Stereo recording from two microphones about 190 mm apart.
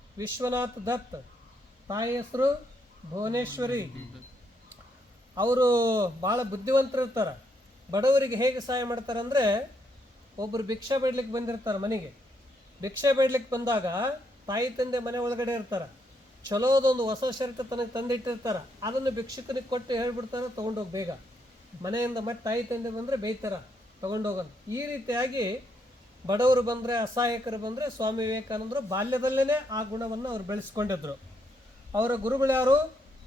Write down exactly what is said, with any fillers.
ವಿಶ್ವನಾಥ್ ದತ್, ತಾಯಿ ಹೆಸರು ಭುವನೇಶ್ವರಿ. ಅವರು ಭಾಳ ಬುದ್ಧಿವಂತರು ಇರ್ತಾರೆ. ಬಡವರಿಗೆ ಹೇಗೆ ಸಹಾಯ ಮಾಡ್ತಾರೆ ಅಂದರೆ, ಒಬ್ಬರು ಭಿಕ್ಷೆ ಬೇಡ್ಲಿಕ್ಕೆ ಬಂದಿರ್ತಾರೆ ಮನೆಗೆ. ಭಿಕ್ಷೆ ಬೇಡ್ಲಿಕ್ಕೆ ಬಂದಾಗ ತಾಯಿ ತಂದೆ ಮನೆ ಒಳಗಡೆ ಇರ್ತಾರೆ. ಚಲೋದೊಂದು ಹೊಸ ಶರ್ಟ್ ತನಗೆ ತಂದಿಟ್ಟಿರ್ತಾರೆ. ಅದನ್ನು ಭಿಕ್ಷುಕನಿಗೆ ಕೊಟ್ಟು ಹೇಳ್ಬಿಡ್ತಾರೆ, ತೊಗೊಂಡೋಗಿ ಬೇಗ. ಮನೆಯಿಂದ ಮತ್ತೆ ತಾಯಿ ತಂದೆ ಬಂದರೆ ಬೈತಾರೆ, ತೊಗೊಂಡೋಗಂತ. ಈ ರೀತಿಯಾಗಿ ಬಡವರು ಬಂದರೆ, ಅಸಹಾಯಕರು ಬಂದರೆ ಸ್ವಾಮಿ ವಿವೇಕಾನಂದರು ಬಾಲ್ಯದಲ್ಲೇ ಆ ಗುಣವನ್ನು ಅವ್ರು ಬೆಳೆಸ್ಕೊಂಡಿದ್ರು. ಅವರ ಗುರುಗಳು ಯಾರು?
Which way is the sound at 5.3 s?
20° right (ahead or behind).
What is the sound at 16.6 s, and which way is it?
A man's voice, 20° right (ahead or behind).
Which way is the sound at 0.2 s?
15° right (ahead or behind).